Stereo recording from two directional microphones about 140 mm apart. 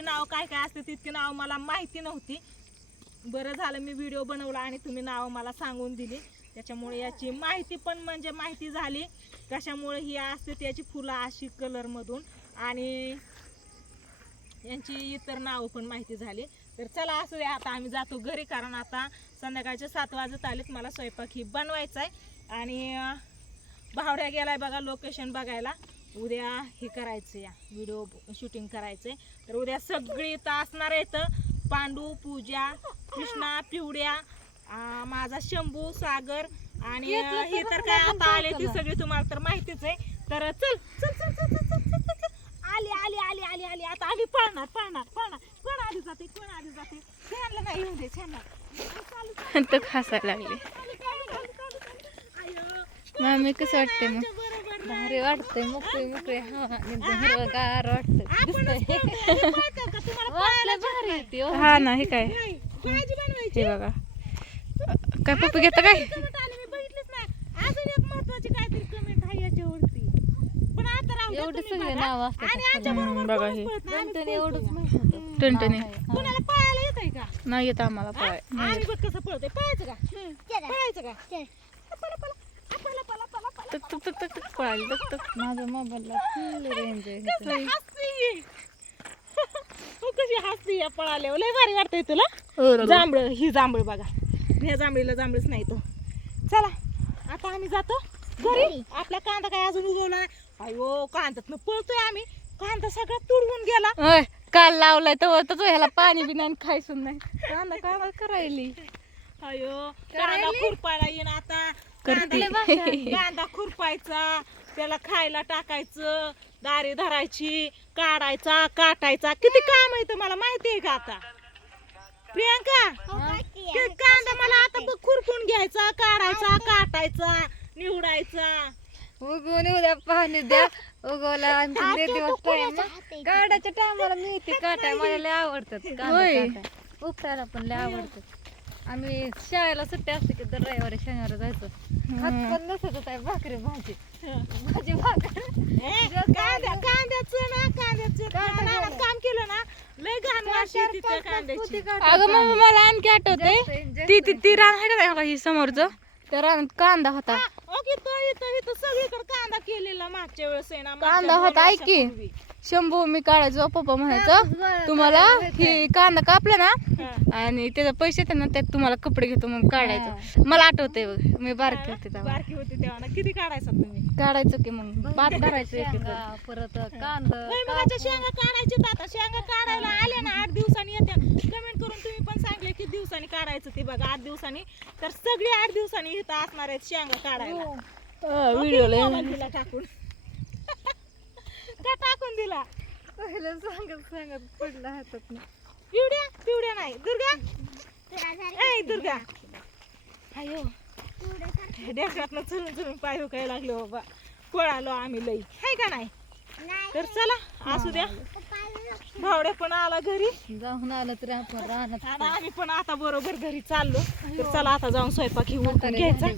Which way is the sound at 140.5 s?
10° right (ahead or behind).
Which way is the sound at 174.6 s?
40° right (ahead or behind).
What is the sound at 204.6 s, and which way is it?
Speech, 20° left (ahead or behind).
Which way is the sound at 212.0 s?
45° left (ahead or behind).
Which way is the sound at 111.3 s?
80° left.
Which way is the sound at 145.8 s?
35° left (ahead or behind).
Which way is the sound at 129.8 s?
40° left (ahead or behind).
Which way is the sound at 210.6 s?
45° right (ahead or behind).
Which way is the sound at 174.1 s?
25° right (ahead or behind).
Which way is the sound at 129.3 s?
75° left (ahead or behind).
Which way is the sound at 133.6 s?
45° right (ahead or behind).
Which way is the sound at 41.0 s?
20° right (ahead or behind).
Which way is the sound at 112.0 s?
15° right (ahead or behind).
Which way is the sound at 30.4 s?
Centre (ahead or behind).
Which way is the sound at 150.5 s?
50° right (ahead or behind).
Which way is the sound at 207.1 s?
15° left (ahead or behind).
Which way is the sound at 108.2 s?
60° right (ahead or behind).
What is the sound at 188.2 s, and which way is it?
Speech, 50° right (ahead or behind).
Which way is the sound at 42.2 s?
15° left (ahead or behind).